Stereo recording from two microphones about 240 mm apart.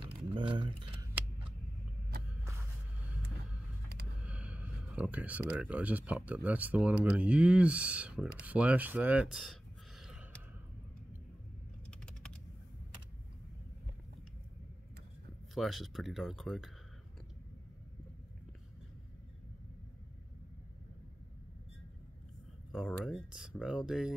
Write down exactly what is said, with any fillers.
Mac. Okay, so there it goes. It just popped up. That's the one I'm going to use. We're going to flash that. Flash is pretty darn quick. All right, validating.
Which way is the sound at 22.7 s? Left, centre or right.
Centre.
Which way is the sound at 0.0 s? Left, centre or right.
Right.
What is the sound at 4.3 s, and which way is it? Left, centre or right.
Speech, centre.